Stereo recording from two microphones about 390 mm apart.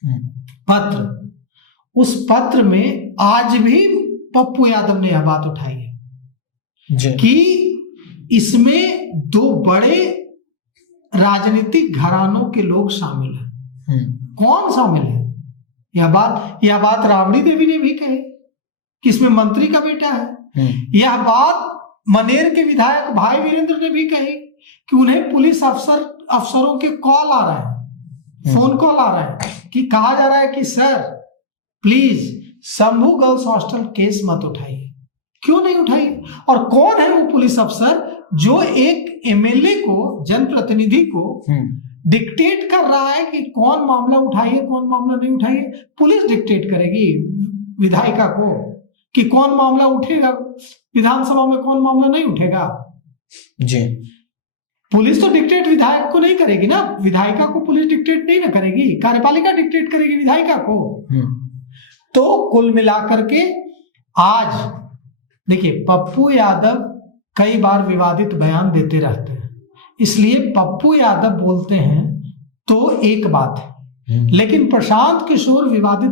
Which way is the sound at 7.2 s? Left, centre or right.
Right.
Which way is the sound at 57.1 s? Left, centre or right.
Right.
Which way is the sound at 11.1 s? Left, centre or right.
Right.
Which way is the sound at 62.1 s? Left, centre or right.
Right.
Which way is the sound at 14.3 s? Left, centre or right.
Right.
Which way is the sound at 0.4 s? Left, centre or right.
Right.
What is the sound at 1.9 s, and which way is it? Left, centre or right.
Speech, right.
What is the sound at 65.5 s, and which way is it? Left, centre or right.
Speech, right.